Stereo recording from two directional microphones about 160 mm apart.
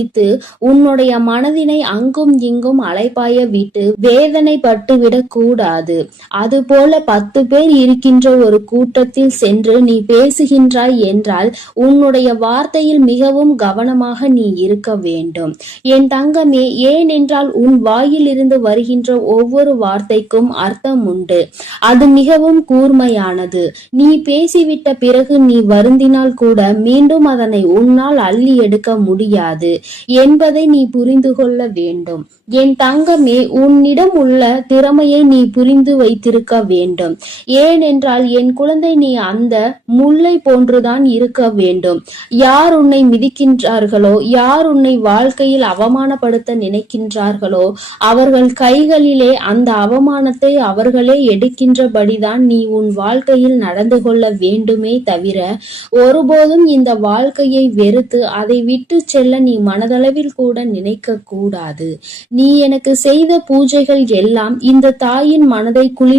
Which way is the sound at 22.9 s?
40° right (ahead or behind).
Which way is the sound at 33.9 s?
35° right (ahead or behind).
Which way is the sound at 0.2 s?
35° right (ahead or behind).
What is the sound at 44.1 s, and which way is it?
A woman's voice, 35° right (ahead or behind).